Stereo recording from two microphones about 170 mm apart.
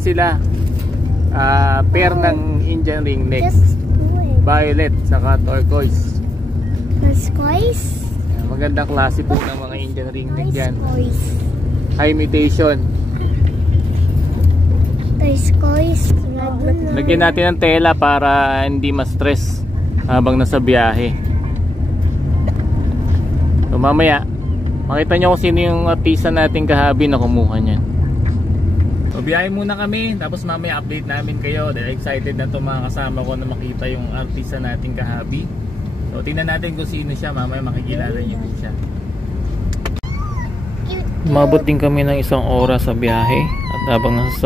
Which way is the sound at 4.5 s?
15° right (ahead or behind).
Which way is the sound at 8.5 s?
20° right (ahead or behind).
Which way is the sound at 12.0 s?
20° right (ahead or behind).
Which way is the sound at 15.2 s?
90° right.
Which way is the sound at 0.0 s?
15° right (ahead or behind).